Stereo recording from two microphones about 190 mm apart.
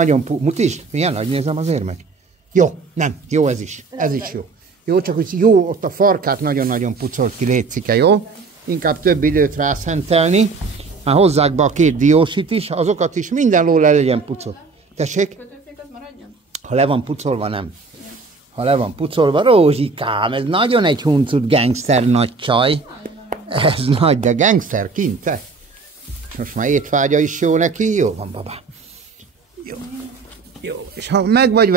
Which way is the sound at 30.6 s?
65° right (ahead or behind).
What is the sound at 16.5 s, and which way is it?
Speech, 35° right (ahead or behind).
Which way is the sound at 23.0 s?
45° right (ahead or behind).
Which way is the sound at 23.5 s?
30° right (ahead or behind).